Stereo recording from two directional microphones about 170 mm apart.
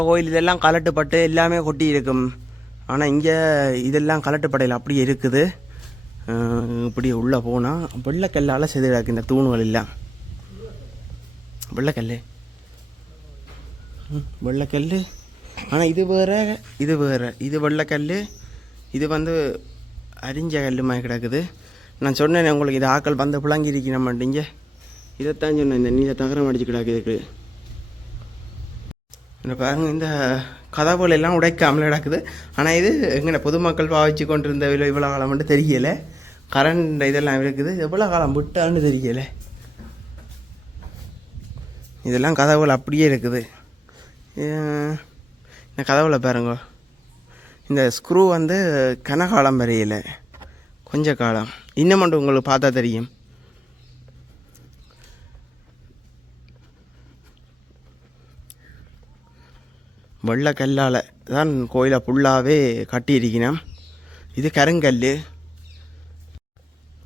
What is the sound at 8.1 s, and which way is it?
Speech, 35° right (ahead or behind).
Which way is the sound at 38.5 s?
40° right (ahead or behind).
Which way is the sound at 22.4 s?
5° right (ahead or behind).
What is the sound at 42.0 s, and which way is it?
Speech, 15° right (ahead or behind).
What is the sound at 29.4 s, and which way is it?
Speech, 10° right (ahead or behind).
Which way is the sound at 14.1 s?
45° right (ahead or behind).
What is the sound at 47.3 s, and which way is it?
Speech, 10° right (ahead or behind).